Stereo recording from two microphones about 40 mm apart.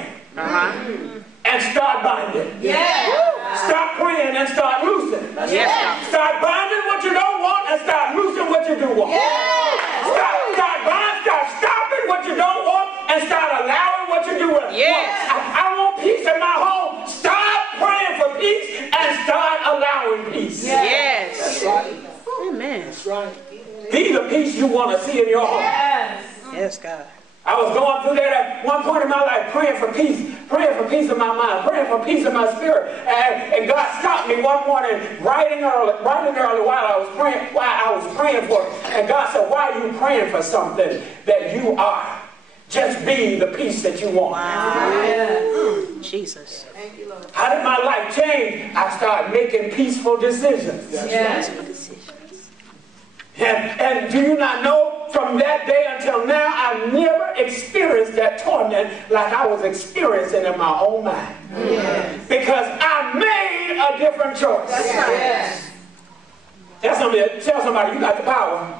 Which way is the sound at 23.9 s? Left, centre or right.
Centre.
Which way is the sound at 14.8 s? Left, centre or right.
Right.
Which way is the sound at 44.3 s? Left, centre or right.
Right.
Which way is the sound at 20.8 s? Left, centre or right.
Right.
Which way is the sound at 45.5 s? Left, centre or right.
Centre.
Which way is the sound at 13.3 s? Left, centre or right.
Centre.